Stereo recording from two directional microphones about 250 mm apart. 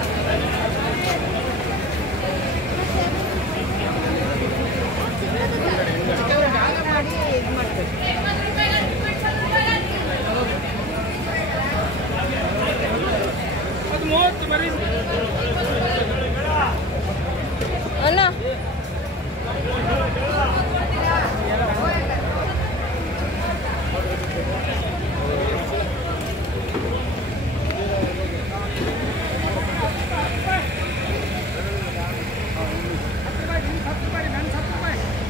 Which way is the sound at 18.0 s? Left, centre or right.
Left.